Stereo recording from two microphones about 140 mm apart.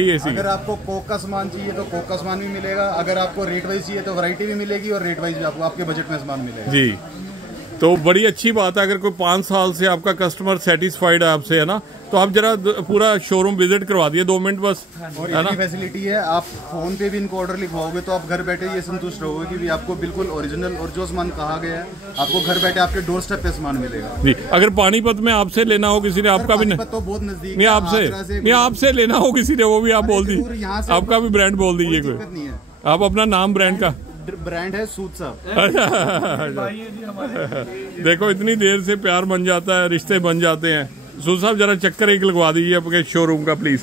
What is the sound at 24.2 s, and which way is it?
A man's voice, 40° right (ahead or behind).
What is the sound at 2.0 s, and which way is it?
Speech, 40° right (ahead or behind).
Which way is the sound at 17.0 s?
Centre (ahead or behind).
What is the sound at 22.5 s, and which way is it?
Speech, centre (ahead or behind).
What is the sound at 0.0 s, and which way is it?
Speech, 35° right (ahead or behind).